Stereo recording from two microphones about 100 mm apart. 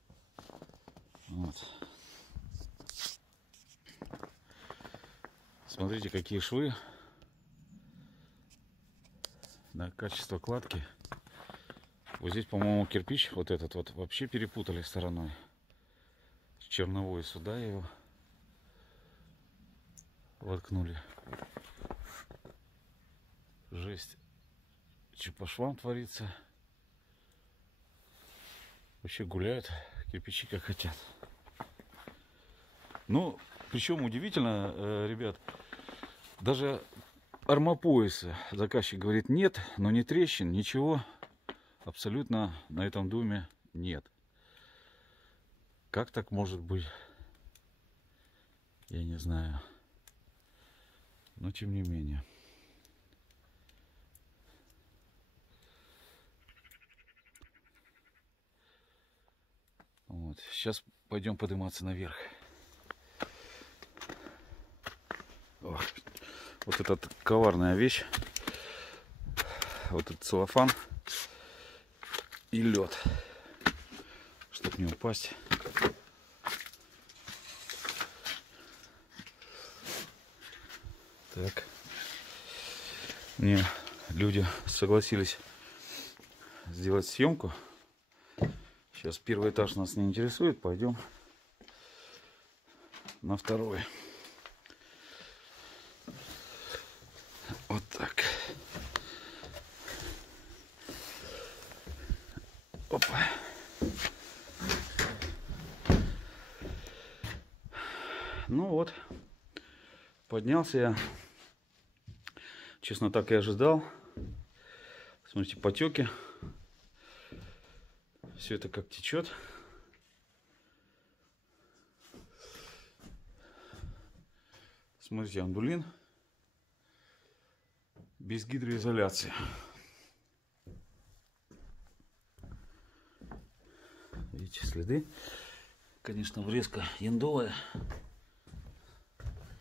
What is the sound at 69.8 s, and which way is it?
Speech, 5° left (ahead or behind).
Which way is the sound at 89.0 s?
Centre (ahead or behind).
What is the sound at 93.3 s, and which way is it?
Speech, 10° right (ahead or behind).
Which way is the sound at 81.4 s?
30° left (ahead or behind).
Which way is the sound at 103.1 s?
10° left (ahead or behind).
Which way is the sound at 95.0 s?
5° right (ahead or behind).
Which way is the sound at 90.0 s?
10° right (ahead or behind).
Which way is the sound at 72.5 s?
Centre (ahead or behind).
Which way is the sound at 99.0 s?
10° left (ahead or behind).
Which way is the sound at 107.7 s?
5° left (ahead or behind).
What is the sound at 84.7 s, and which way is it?
Speech, 15° right (ahead or behind).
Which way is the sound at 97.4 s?
10° right (ahead or behind).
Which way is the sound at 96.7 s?
25° left (ahead or behind).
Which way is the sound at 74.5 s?
10° left (ahead or behind).